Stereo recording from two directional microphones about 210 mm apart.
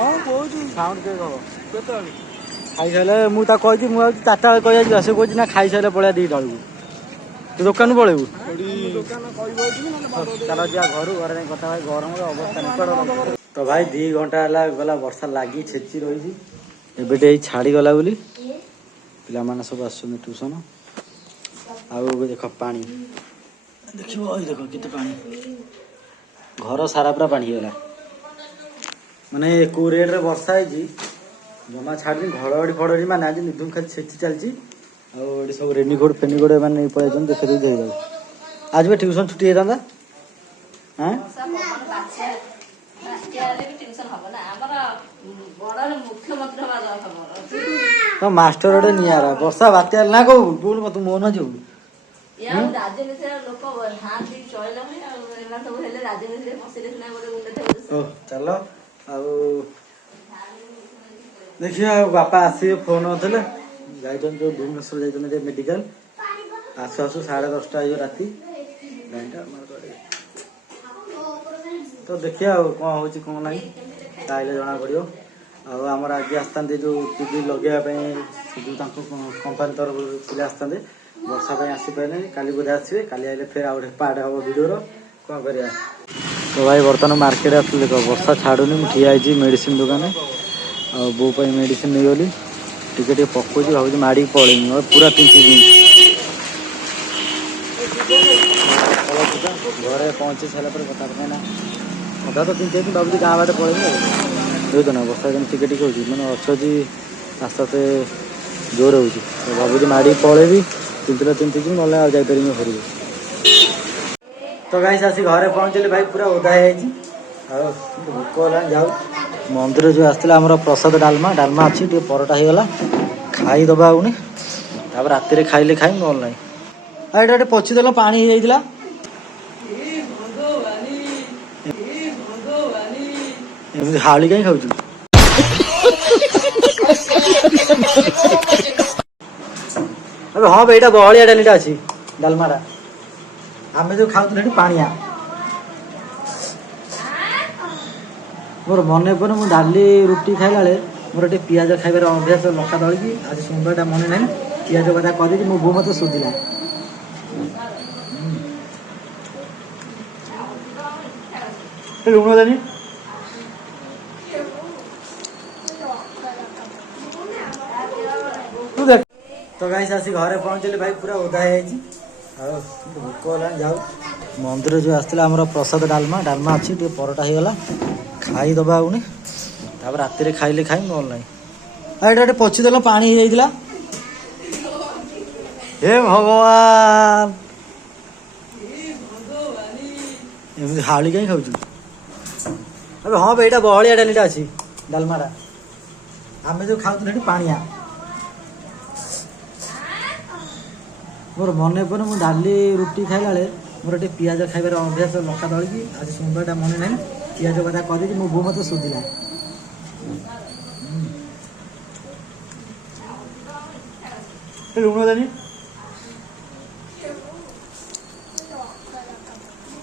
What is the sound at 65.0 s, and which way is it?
Speech, 10° left (ahead or behind).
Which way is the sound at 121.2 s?
5° left (ahead or behind).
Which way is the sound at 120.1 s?
25° left (ahead or behind).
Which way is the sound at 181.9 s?
15° left (ahead or behind).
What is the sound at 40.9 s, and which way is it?
A woman's voice, 5° left (ahead or behind).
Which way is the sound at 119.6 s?
10° left (ahead or behind).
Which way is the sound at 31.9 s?
15° left (ahead or behind).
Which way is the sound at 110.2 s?
15° left (ahead or behind).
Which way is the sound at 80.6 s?
10° left (ahead or behind).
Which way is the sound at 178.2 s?
10° left (ahead or behind).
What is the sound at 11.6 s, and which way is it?
Speech, 20° left (ahead or behind).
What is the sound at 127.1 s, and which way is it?
Speech, 15° left (ahead or behind).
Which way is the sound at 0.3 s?
Centre (ahead or behind).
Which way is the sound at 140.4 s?
15° right (ahead or behind).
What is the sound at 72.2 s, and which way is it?
Speech, 10° left (ahead or behind).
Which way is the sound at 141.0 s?
5° left (ahead or behind).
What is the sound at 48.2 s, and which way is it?
Speech, 10° left (ahead or behind).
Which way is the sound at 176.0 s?
5° left (ahead or behind).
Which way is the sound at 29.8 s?
15° left (ahead or behind).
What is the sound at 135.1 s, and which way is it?
Breaking, centre (ahead or behind).